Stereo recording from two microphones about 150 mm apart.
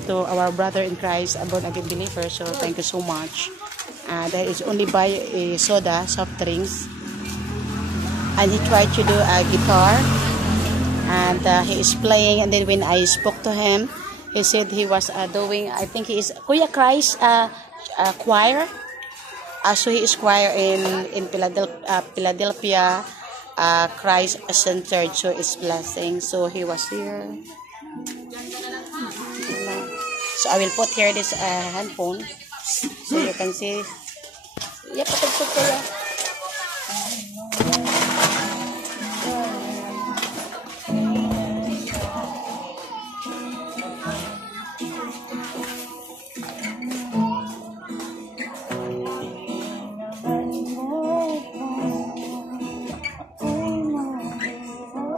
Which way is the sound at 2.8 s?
10° right (ahead or behind).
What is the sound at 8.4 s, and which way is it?
Speech, 20° right (ahead or behind).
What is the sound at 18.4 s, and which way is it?
A child's voice, 20° right (ahead or behind).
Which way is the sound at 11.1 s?
15° right (ahead or behind).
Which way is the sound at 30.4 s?
Centre (ahead or behind).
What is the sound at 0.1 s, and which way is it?
Speech, 5° right (ahead or behind).